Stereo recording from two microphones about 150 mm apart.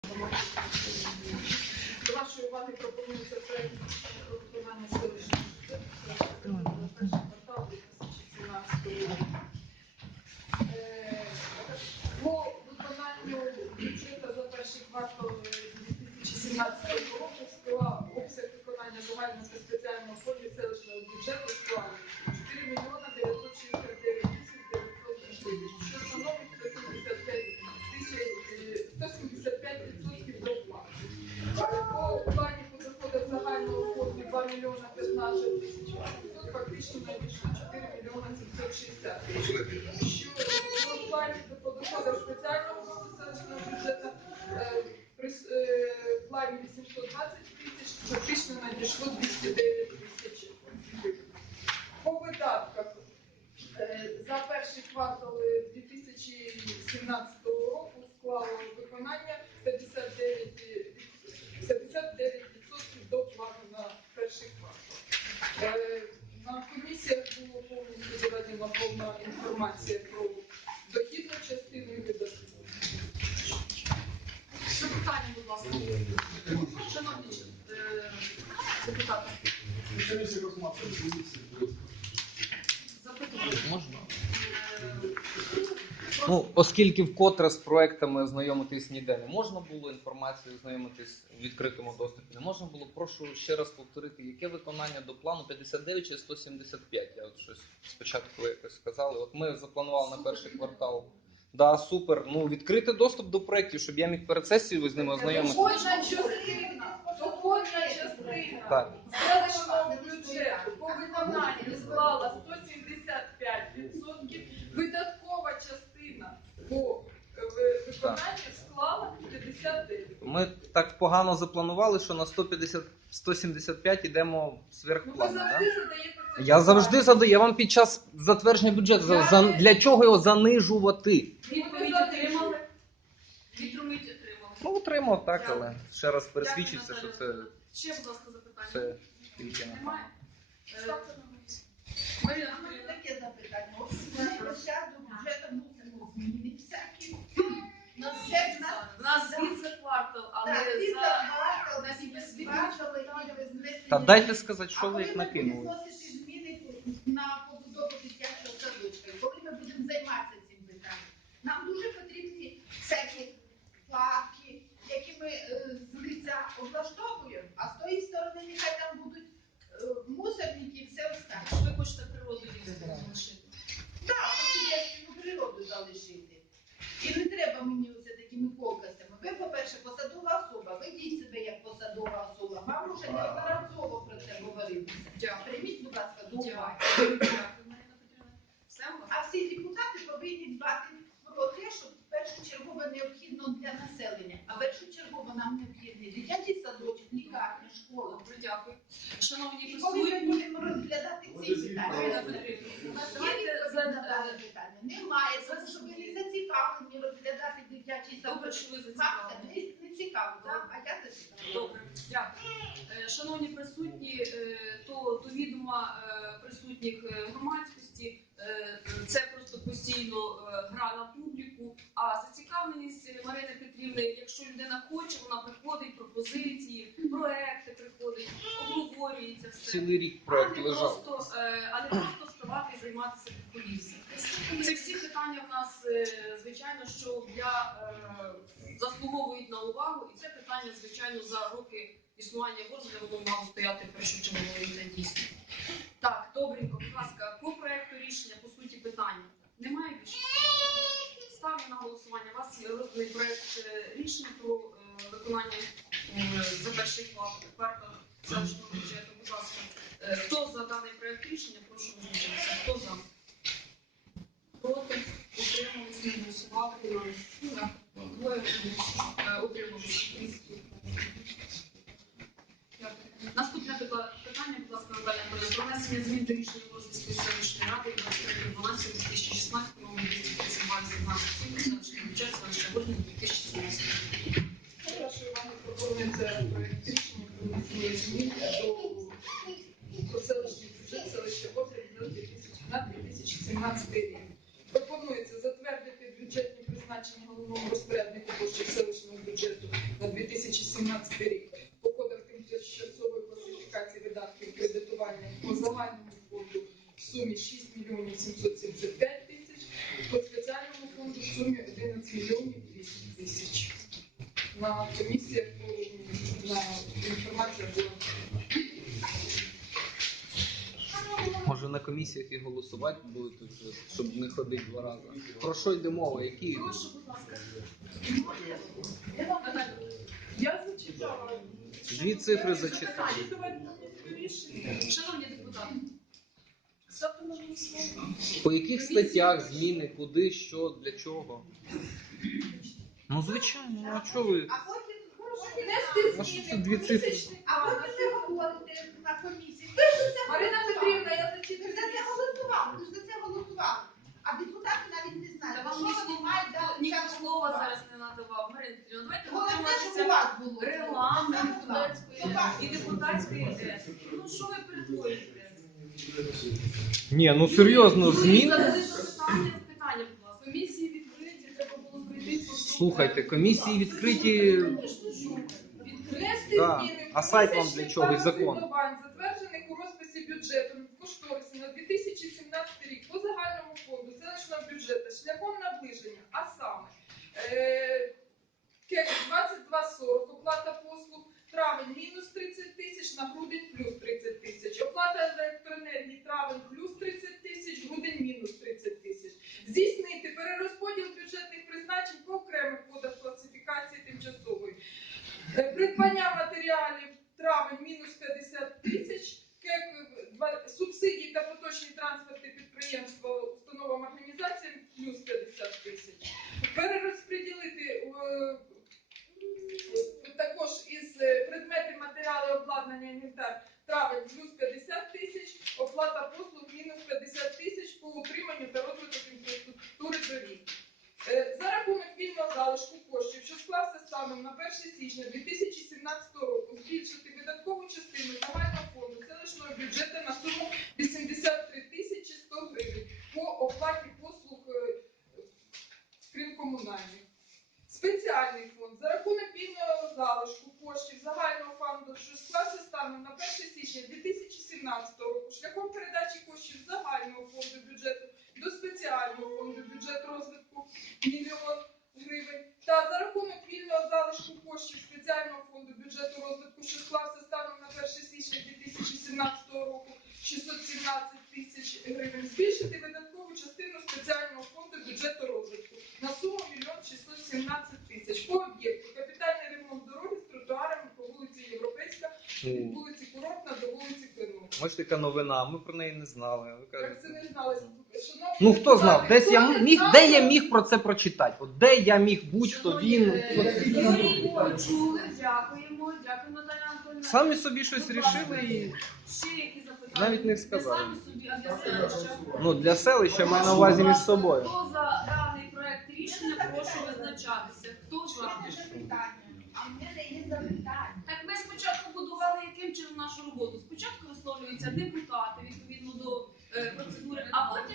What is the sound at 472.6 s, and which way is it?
A woman's voice, 10° left (ahead or behind).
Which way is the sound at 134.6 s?
10° left (ahead or behind).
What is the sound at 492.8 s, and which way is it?
A man's voice, 5° right (ahead or behind).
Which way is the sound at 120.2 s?
20° left (ahead or behind).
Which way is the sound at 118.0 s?
20° left (ahead or behind).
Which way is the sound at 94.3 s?
40° left (ahead or behind).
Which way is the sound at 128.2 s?
20° left (ahead or behind).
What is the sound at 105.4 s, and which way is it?
Speech, 15° left (ahead or behind).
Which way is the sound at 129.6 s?
15° left (ahead or behind).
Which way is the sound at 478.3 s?
15° left (ahead or behind).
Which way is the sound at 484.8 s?
20° left (ahead or behind).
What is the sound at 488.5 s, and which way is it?
A woman's voice, 15° left (ahead or behind).